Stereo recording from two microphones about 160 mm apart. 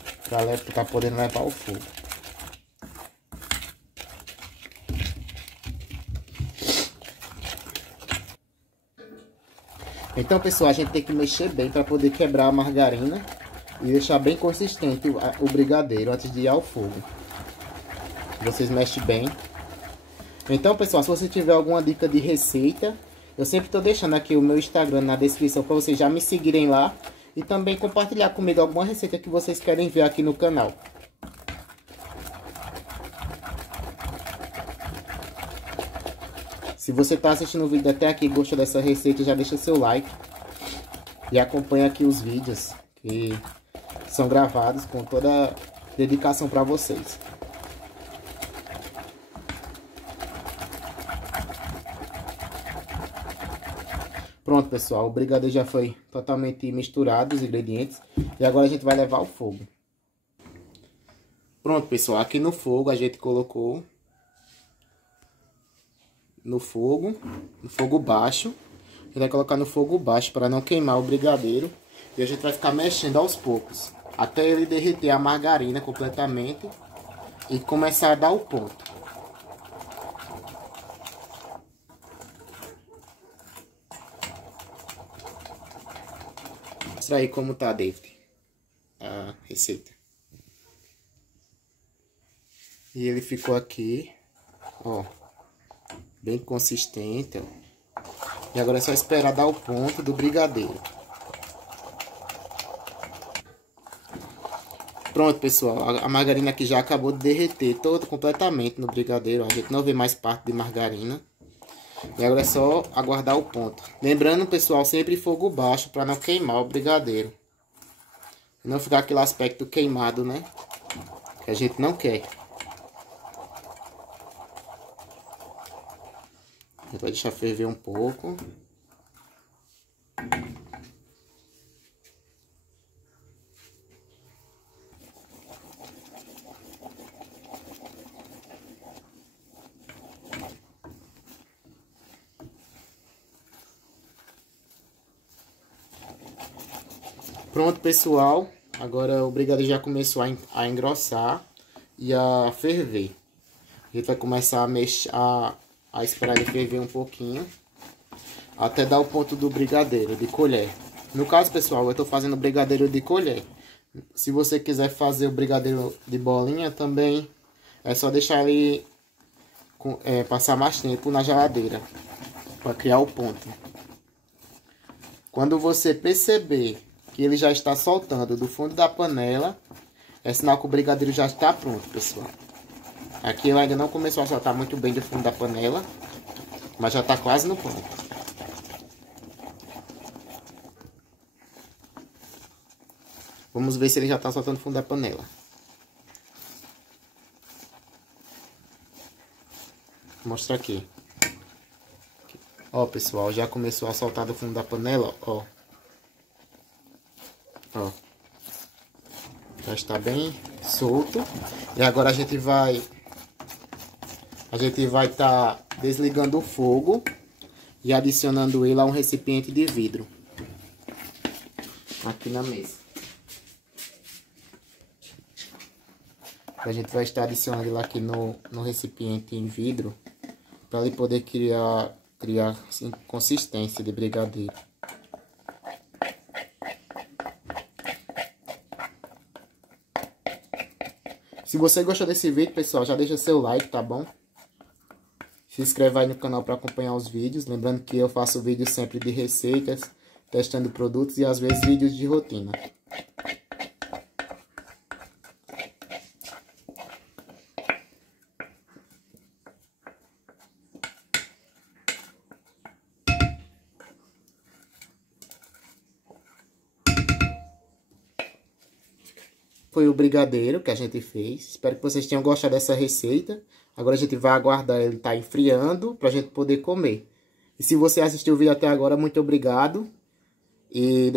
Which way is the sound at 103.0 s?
20° left (ahead or behind).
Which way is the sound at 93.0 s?
50° left (ahead or behind).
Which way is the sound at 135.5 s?
30° left (ahead or behind).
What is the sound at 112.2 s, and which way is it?
Speech, 50° left (ahead or behind).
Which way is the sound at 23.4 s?
40° left (ahead or behind).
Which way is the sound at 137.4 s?
45° left (ahead or behind).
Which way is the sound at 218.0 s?
30° left (ahead or behind).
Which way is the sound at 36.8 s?
40° left (ahead or behind).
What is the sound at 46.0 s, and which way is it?
Speech, 40° left (ahead or behind).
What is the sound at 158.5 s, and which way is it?
Speech, 45° left (ahead or behind).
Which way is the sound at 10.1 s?
45° left (ahead or behind).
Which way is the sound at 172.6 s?
30° left (ahead or behind).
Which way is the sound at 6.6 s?
35° left (ahead or behind).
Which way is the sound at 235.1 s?
15° left (ahead or behind).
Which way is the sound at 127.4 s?
40° left (ahead or behind).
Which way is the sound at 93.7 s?
50° left (ahead or behind).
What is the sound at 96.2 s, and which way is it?
Speech, 45° left (ahead or behind).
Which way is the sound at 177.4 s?
30° left (ahead or behind).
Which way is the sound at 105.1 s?
40° left (ahead or behind).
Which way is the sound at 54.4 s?
45° left (ahead or behind).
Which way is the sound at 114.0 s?
45° left (ahead or behind).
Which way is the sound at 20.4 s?
40° left (ahead or behind).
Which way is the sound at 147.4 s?
35° left (ahead or behind).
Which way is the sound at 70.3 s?
35° left (ahead or behind).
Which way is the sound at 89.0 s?
45° left (ahead or behind).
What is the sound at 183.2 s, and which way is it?
Speech, 35° left (ahead or behind).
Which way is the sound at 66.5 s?
40° left (ahead or behind).